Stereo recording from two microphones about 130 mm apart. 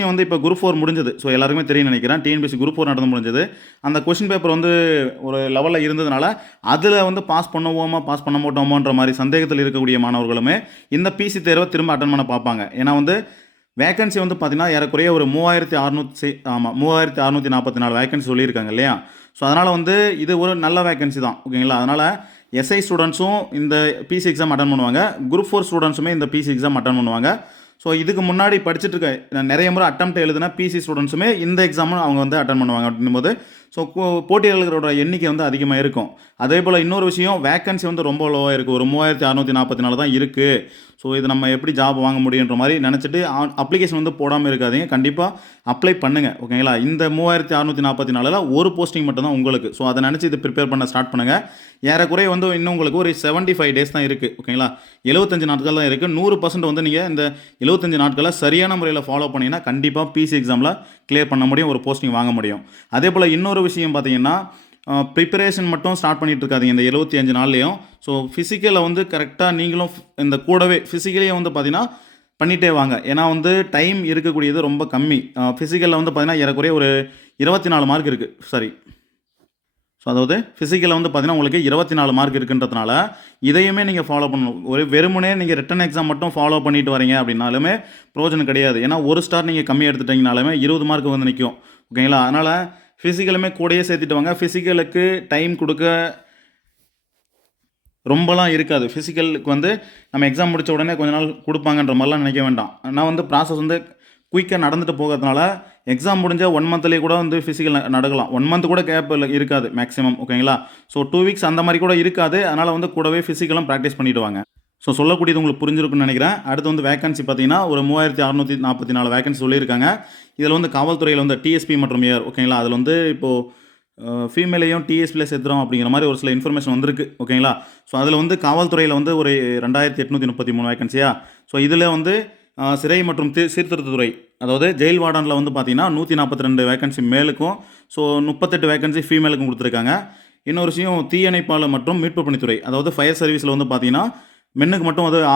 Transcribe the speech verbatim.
வந்து இப்போ group four முடிஞ்சது. ஸோ எல்லாருக்குமே தெரியும் நினைக்கிறேன். டிஎன்பிஎஸ்சி குரூப் ஃபோர் நடந்து முடிஞ்சது. அந்த கொஸ்டின் பேப்பர் வந்து ஒரு லெவலில் இருந்ததுனால அதில் வந்து பாஸ் பண்ணுவோமா பாஸ் பண்ண மாட்டோமோன்ற மாதிரி சந்தேகத்தில் இருக்கக்கூடிய மாணவர்களுமே இந்த பிசி தேர்வை திரும்ப அட்டன் பண்ண பார்ப்பாங்க. ஏன்னா வந்து வேகன்சி வந்து பார்த்தீங்கன்னா ஏறக்குறைய ஒரு மூவாயிரத்தி அறுநூற்றி ஆமாம் மூவாயிரத்தி அறுநூற்றி நாற்பத்தி நாலு வேகன்சி சொல்லியிருக்காங்க இல்லையா. ஸோ அதனால் வந்து இது ஒரு நல்ல வேகன்சி தான் ஓகேங்களா. அதனால் எஸ்ஐ ஸ்டூடெண்ட்ஸும் இந்த பிசி எக்ஸாம் அட்டன் பண்ணுவாங்க, குரூப் ஃபோர் ஸ்டூடெண்ட்ஸுமே இந்த பிசி எக்ஸாம் அட்டன் பண்ணுவாங்க. ஸோ இதுக்கு முன்னாடி படிச்சுட்டு இருக்க நிறைய முறை அட்டெம்ப்ட் எழுதுனா பிசி ஸ்டூடெண்ட்ஸுமே இந்த எக்ஸாமும் அவங்க வந்து அட்டன் பண்ணுவாங்க. அப்படிங்கும்போது ஸோ போட்டியாளர்களோட எண்ணிக்கை வந்து அதிகமாக இருக்கும். அதே போல் இன்னொரு விஷயம், வேகன்சி வந்து ரொம்ப லோவாக இருக்குது. ஒரு மூவாயிரத்தி அறுநூற்றி நாற்பத்தி நாலு தான் இருக்குது. ஸோ இது நம்ம எப்படி ஜாப் வாங்க முடியுன்ற மாதிரி நினச்சிட்டு அப்ளிகேஷன் வந்து போடாமல் இருக்காதீங்க. கண்டிப்பாக அப்ளை பண்ணுங்கள் ஓகேங்களா. இந்த மூவாயிரத்தி அறுநூற்றி நாற்பத்தி நாலில் ஒரு போஸ்டிங் மட்டும்தான் உங்களுக்கு. ஸோ அதை நினச்சி இது ப்ரிப்பேர் பண்ண ஸ்டார்ட் பண்ணுங்கள். ஏறக்குறைய வந்து இன்னும் உங்களுக்கு ஒரு செவன்ட்டி ஃபைவ் டேஸ் தான் இருக்குது ஓகேங்களா. எழுபத்தஞ்சு நாட்கள் தான் இருக்குது. நூறு பர்சன்ட் வந்து நீங்கள் இந்த எழுபத்தஞ்சு நாட்களை சரியான முறையில் ஃபாலோ பண்ணிங்கன்னா கண்டிப்பாக பிசி எக்ஸாமில் கிளியர் பண்ண முடியும், ஒரு போஸ்டிங் வாங்க முடியும். அதே போல் இன்னொரு விஷயம் பார்த்தீங்கன்னா, ப்ரிப்பரேஷன் மட்டும் ஸ்டார்ட் பண்ணிட்டு இருக்காதிங்க இந்த எழுபத்தி அஞ்சு நாள்லேயும். ஸோ ஃபிசிக்கலில் வந்து கரெக்டாக நீங்களும் இந்த கூடவே ஃபிசிக்கலையும் வந்து பார்த்தீங்கன்னா பண்ணிகிட்டே வாங்க. ஏன்னா வந்து டைம் இருக்கக்கூடியது ரொம்ப கம்மி. ஃபிசிக்கலில் வந்து பார்த்தீங்கன்னா ஏறக்குறைய ஒரு இருபத்தி நாலு மார்க் இருக்குது சாரி ஸோ அதாவது ஃபிசிக்கலில் வந்து பார்த்தீங்கன்னா உங்களுக்கு இருபத்தி நாலு மார்க் இருக்குன்றதுனால இதையுமே நீங்கள் ஃபாலோ பண்ணணும். ஒரு வெறுமனே நீங்கள் ரிட்டன் எக்ஸாம் மட்டும் ஃபாலோ பண்ணிட்டு வரீங்க அப்படின்னாலுமே பிரோஜனம் கிடையாது. ஏன்னா ஒரு ஸ்டார் நீங்கள் கம்மியாக எடுத்துட்டிங்கனாலுமே இருபது மார்க் வந்து நிற்கும் ஓகேங்களா. அதனால் ஃபிசிக்கலுமே கூடயே சேர்த்துட்டு வாங்க. ஃபிசிக்கலுக்கு டைம் கொடுக்க ரொம்பலாம் இருக்காது. ஃபிசிக்கலுக்கு வந்து நம்ம எக்ஸாம் முடித்த உடனே கொஞ்ச நாள் கொடுப்பாங்கன்ற மாதிரிலாம் நினைக்க வேண்டாம். ஆனால் வந்து ப்ராசஸ் வந்து குயிக்காக நடந்துட்டு போகிறதுனால எக்ஸாம் முடிஞ்ச ஒன் மந்த்லேயே கூட வந்து ஃபிசிக்கல் நடக்கலாம். ஒன் மந்த் கூட கேப் இருக்காது மேக்ஸிமம் ஓகேங்களா. ஸோ டூ வீக்ஸ் அந்த மாதிரி கூட இருக்காது. அதனால் வந்து கூடவே ஃபிசிக்கலும் ப்ராக்டிஸ் பண்ணிவிட்டு வாங்க. ஸோ சொல்லக்கூடியது உங்களுக்கு புரிஞ்சிருக்குன்னு நினைக்கிறேன். அடுத்து வந்து வேகன்சி பார்த்தீங்கன்னா ஒரு மூவாயிரத்தி அறுநூற்றி நாற்பத்தி நாலு வேகன்சி சொல்லியிருக்காங்க. இதில் வந்து காவல்துறையில் வந்து டிஎஸ்பி மற்றும் ஏஆர் ஓகேங்களா. அதில் வந்து இப்போது ஃபீமேலையும் டிஎஸ்பியில் சேர்த்துறோம் அப்படிங்கிற மாதிரி ஒரு சில இன்ஃபர்மேஷன் வந்திருக்கு ஓகேங்களா. ஸோ அதில் வந்து காவல்துறையில் வந்து ஒரு ரெண்டாயிரத்தி எட்நூற்றி முப்பத்தி மூணு வேகன்சியா. ஸோ இதில் வந்து சிறை மற்றும் சீர்திருத்தத்துறை அதாவது ஜெயில் வார்டனில் வந்து பார்த்தீங்கன்னா நூற்றி நாற்பத்தி ரெண்டு வேகன்சி மேலுக்கும் ஸோ முப்பத்தெட்டு வேகன்சி ஃபீமேலுக்கும் கொடுத்துருக்காங்க. இன்னொரு விஷயம், தீயணைப்பாளர் மற்றும் மீட்பு பணித்துறை அதாவது ஃபயர் சர்வீஸில் வந்து பார்த்தீங்கன்னா மென்னுக்கு மட்டும் அது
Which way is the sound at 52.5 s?
30° left (ahead or behind).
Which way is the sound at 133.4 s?
15° left (ahead or behind).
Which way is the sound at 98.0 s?
15° left (ahead or behind).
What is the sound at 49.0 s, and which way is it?
Speech, 55° left (ahead or behind).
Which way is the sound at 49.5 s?
20° left (ahead or behind).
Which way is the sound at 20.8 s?
20° left (ahead or behind).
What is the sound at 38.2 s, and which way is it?
Speech, 40° left (ahead or behind).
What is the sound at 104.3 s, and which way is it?
A man's voice, 15° left (ahead or behind).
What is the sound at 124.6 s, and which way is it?
A man's voice, 20° left (ahead or behind).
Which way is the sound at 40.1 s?
25° left (ahead or behind).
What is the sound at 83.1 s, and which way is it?
A man's voice, 20° left (ahead or behind).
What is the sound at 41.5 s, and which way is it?
Speech, 25° left (ahead or behind).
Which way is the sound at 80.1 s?
15° left (ahead or behind).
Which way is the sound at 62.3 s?
20° left (ahead or behind).